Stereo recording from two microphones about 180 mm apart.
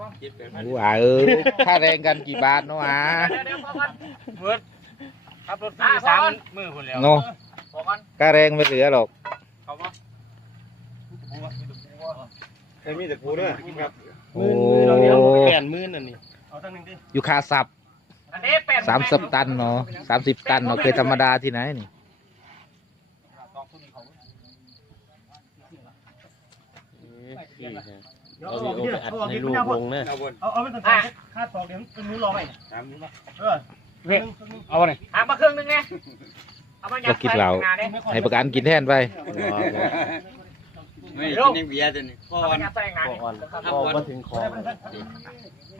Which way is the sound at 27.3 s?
25° left (ahead or behind).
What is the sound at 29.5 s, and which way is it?
Speech, 10° left (ahead or behind).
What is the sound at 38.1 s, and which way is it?
Speech, 5° left (ahead or behind).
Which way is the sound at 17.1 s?
15° left (ahead or behind).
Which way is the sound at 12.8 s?
65° left (ahead or behind).